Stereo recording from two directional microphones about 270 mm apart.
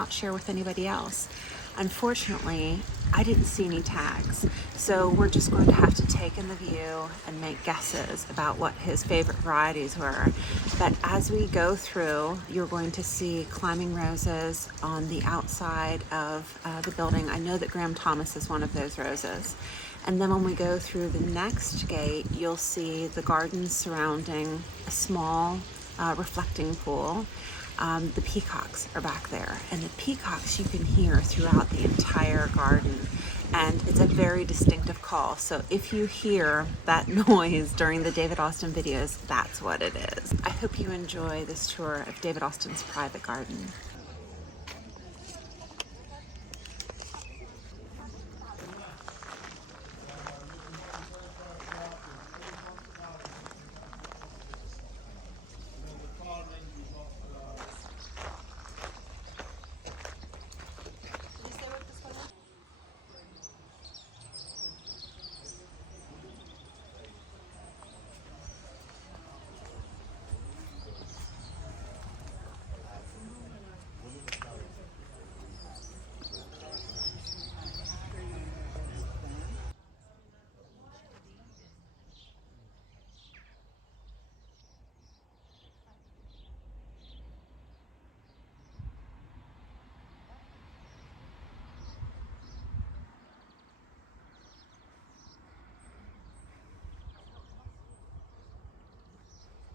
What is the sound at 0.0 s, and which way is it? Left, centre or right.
Speech, centre.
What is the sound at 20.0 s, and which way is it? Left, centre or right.
Speech, centre.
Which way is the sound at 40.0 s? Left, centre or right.
Centre.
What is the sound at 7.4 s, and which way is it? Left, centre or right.
Speech, centre.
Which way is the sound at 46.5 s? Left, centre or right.
Right.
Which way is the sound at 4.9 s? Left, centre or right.
Centre.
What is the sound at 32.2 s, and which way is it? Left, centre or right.
Speech, centre.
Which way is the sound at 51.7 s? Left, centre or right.
Centre.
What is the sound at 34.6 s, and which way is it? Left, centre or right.
Speech, centre.